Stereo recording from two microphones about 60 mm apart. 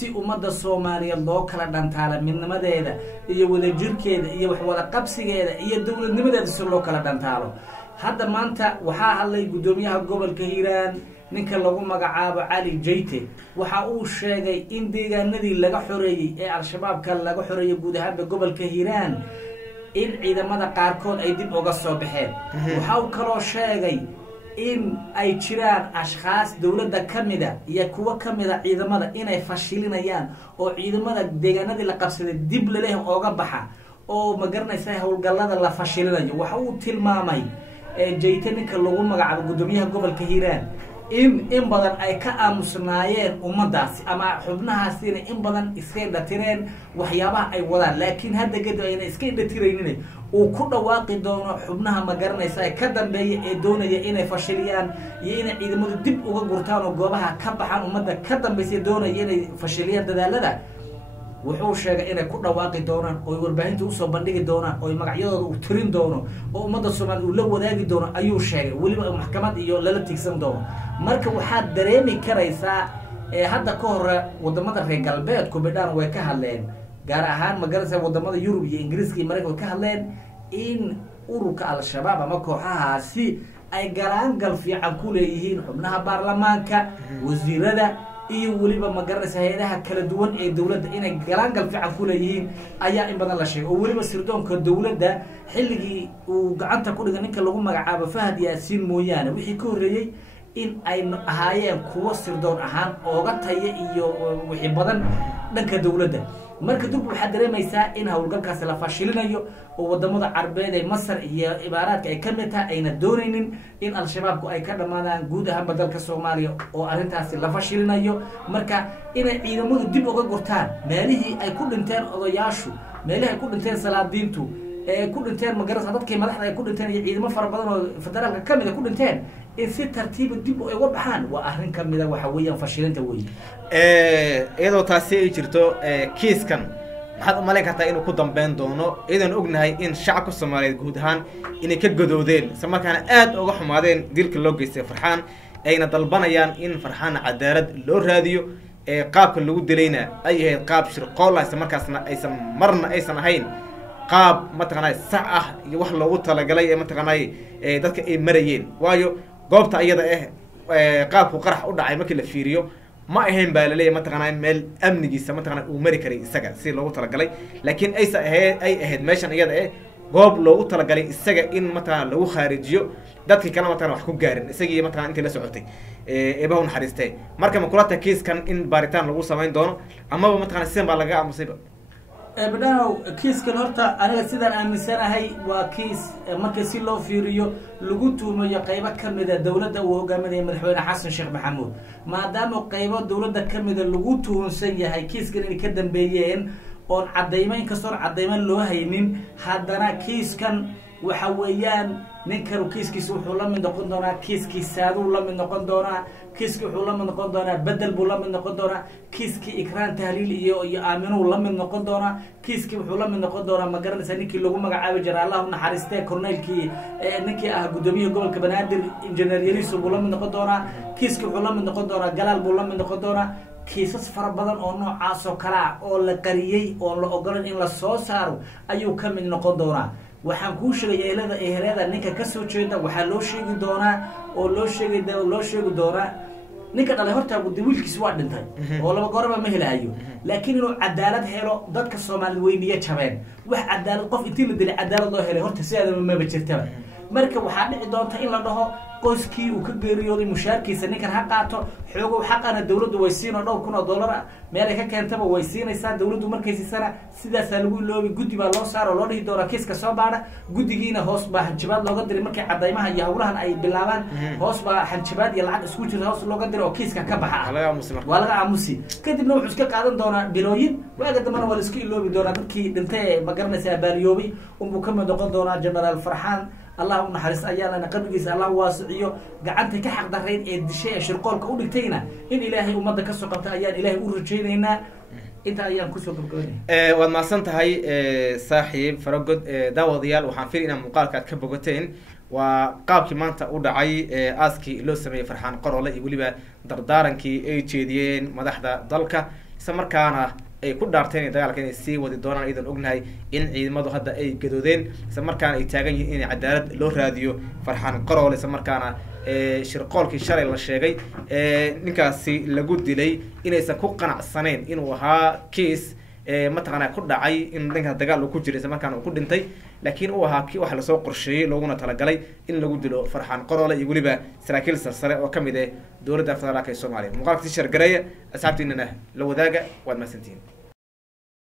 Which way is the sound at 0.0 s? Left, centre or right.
Left.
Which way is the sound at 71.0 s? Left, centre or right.
Left.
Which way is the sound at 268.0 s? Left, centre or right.
Left.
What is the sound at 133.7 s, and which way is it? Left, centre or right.
A man's voice, centre.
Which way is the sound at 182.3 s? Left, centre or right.
Left.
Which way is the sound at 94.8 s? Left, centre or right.
Left.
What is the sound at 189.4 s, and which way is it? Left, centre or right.
Speech, left.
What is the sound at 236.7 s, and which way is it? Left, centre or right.
Speech, left.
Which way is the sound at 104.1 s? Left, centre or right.
Left.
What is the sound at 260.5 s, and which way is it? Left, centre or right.
Speech, left.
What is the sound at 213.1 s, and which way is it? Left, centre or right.
Speech, left.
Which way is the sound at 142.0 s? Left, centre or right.
Centre.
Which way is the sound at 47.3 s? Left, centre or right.
Left.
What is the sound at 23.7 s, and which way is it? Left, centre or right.
Speech, left.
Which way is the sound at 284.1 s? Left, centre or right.
Left.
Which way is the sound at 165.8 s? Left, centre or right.
Centre.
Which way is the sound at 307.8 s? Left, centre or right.
Centre.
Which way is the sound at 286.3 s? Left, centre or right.
Centre.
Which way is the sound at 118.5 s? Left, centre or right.
Left.